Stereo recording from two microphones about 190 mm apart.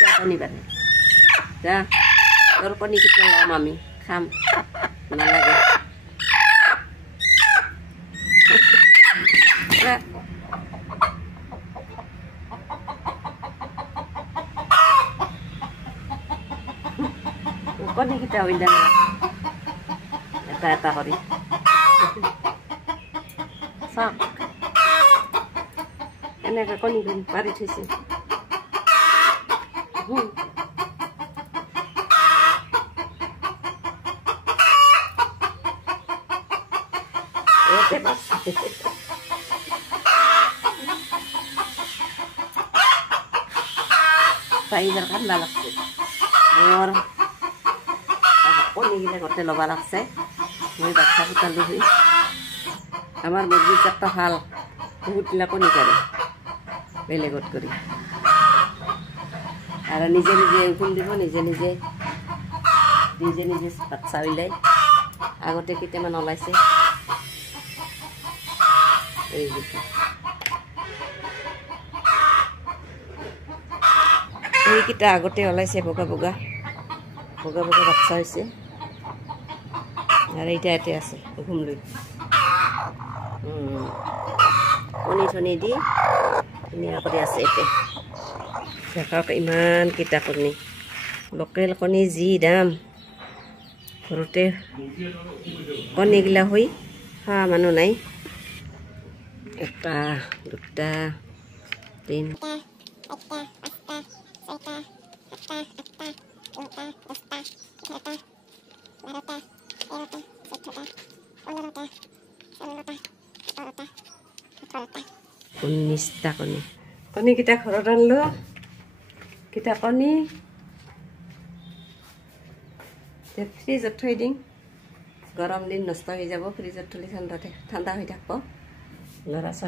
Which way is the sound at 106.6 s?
5° left (ahead or behind).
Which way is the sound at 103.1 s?
Centre (ahead or behind).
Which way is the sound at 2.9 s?
25° left (ahead or behind).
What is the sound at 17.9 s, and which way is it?
Speech, 5° left (ahead or behind).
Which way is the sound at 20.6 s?
5° left (ahead or behind).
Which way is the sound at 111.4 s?
Centre (ahead or behind).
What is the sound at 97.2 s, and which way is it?
Speech, 10° left (ahead or behind).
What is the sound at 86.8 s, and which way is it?
Speech, 10° right (ahead or behind).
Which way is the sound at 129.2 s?
15° left (ahead or behind).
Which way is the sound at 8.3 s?
15° left (ahead or behind).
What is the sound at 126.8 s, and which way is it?
A woman's voice, 5° right (ahead or behind).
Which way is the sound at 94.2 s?
5° left (ahead or behind).